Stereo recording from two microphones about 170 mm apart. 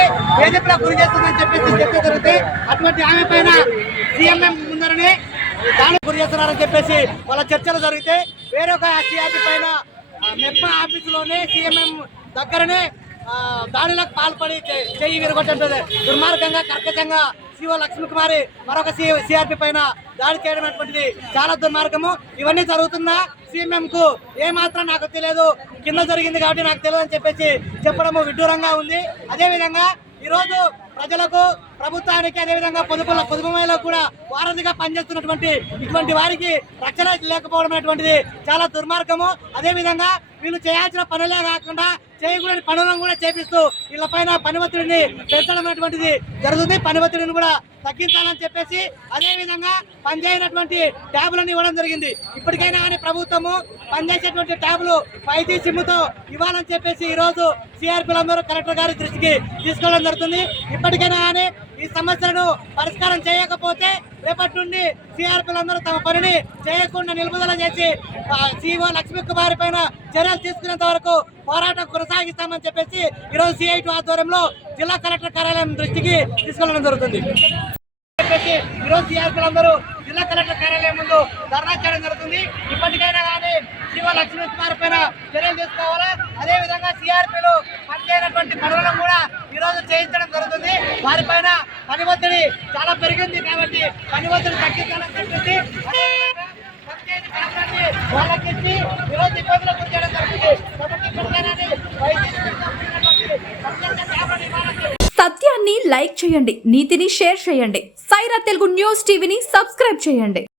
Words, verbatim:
వేధింపుల గురి చేస్తుందని చెప్పేసి చర్చ జరుగుతాయి. అటువంటి ఆమె పైన సీఎంఎం ముందరనే దానికి గురి చేస్తున్నారని చెప్పేసి వాళ్ళ చర్చలు జరిగితే వేరే ఒక ఎస్టీఆర్టీ పైన మెప్మా ఆఫీసులోనే సీఎంఎం దగ్గరనే దాడులకు పాల్పడి చెయ్యి విరగొట్టడం దుర్మార్గంగా కర్కశంగా సీఓ లక్ష్మీకుమారి మరొక సిఆర్పి పైన దాడి చేయడం అటువంటిది చాలా దుర్మార్గము. ఇవన్నీ జరుగుతున్నా సీఎంఎం కు ఏమాత్రం నాకు తెలియదు, కింద జరిగింది కాబట్టి నాకు తెలియదు అని చెప్పేసి చెప్పడము విడ్డూరంగా ఉంది. అదేవిధంగా ఈరోజు ప్రజలకు ప్రభుత్వానికి అదేవిధంగా పొదుపుల పొదుపు మహిళలకు కూడా వారధిగా పనిచేస్తున్నటువంటి ఇటువంటి వారికి రక్షణ లేకపోవడం అనేటువంటిది చాలా దుర్మార్గము. అదేవిధంగా వీళ్ళు చేయాల్సిన పనులే కాకుండా చేయకూడని పనులను కూడా చేపిస్తూ వీళ్ళ పైన పని ఒత్తిడిని పెంచడం అనేటువంటిది జరుగుతుంది. పని ఒత్తిడిని కూడా తగ్గించాలని చెప్పేసి అదేవిధంగా పనిచేయనటువంటి ట్యాబులను ఇవ్వడం జరిగింది. ఇప్పటికైనా కానీ ప్రభుత్వము పనిచేసేటువంటి ట్యాబులు ఫైవ్ జీ సిమ్తో ఇవ్వాలని చెప్పేసి ఈరోజు సిఆర్పీలందరూ కలెక్టర్ గారి దృష్టికి తీసుకోవడం జరుగుతుంది. ఇప్పటికైనా కానీ ఈ సమస్యలను పరిష్కారం చేయకపోతే రేపటి నుండి సిఆర్పీలందరూ తమ పనిని చేయకుండా నిలుపుదల చేసి సీఓ లక్ష్మీకుమారి పైన చర్యలు తీసుకునేంత వరకు పోరాటం కొనసాగిస్తామని చెప్పేసి ఈరోజు సిఐటి ఆధ్వర్యంలో జిల్లా కలెక్టర్ కార్యాలయం దృష్టికి తీసుకెళ్లడం జరుగుతుంది. ఈరోజు సిఆర్పీలందరూ జిల్లా కలెక్టర్ కార్యాలయం ముందు ధర్నా చేయడం జరుగుతుంది. ఇప్పటికైనా కానీ సీఓ లక్ష్మీకుమారి పైన చర్యలు తీసుకోవాలా, అదేవిధంగా సిఆర్పీలు పనిచేయనటువంటి పనులను కూడా ఈరోజు చేయించడం జరుగుతుంది. వారిపైన పని ఒత్తిడి చాలా పెరిగింది కాబట్టి పని ఒత్తిడి తగ్గించాలని చెప్పేసి వాళ్ళకి ఇచ్చి ఈరోజు ఇబ్బందులు గురి చేయడం జరుగుతుంది. సత్యాన్ని లైక్ చేయండి, నీతిని షేర్ చేయండి. సైరా తెలుగు న్యూస్ టీవీని సబ్స్క్రైబ్ చేయండి.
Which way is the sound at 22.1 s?
40° left (ahead or behind).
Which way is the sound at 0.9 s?
55° left (ahead or behind).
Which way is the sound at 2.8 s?
75° left (ahead or behind).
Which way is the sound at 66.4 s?
40° left (ahead or behind).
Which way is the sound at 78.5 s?
20° right (ahead or behind).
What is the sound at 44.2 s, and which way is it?
A man's voice, 40° left (ahead or behind).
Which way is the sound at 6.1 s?
35° left (ahead or behind).